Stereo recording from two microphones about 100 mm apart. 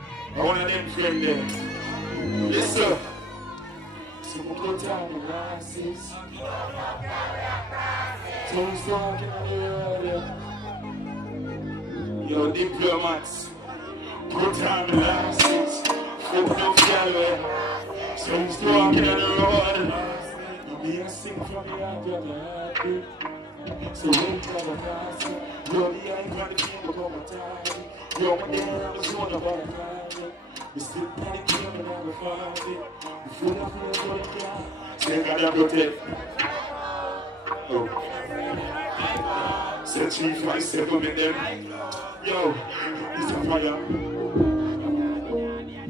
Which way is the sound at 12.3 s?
45° right (ahead or behind).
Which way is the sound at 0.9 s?
45° right (ahead or behind).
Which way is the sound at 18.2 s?
40° right (ahead or behind).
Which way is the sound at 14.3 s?
40° right (ahead or behind).